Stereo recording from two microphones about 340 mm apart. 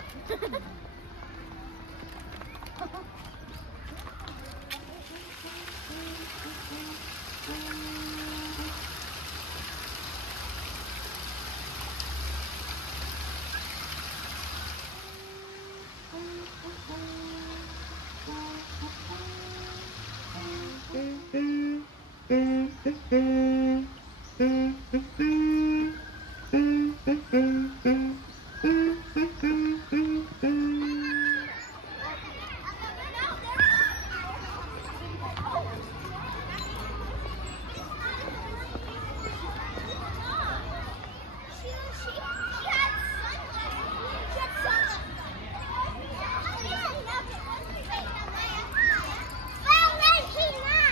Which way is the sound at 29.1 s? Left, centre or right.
Left.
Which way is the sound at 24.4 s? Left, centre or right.
Left.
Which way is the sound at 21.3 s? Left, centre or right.
Left.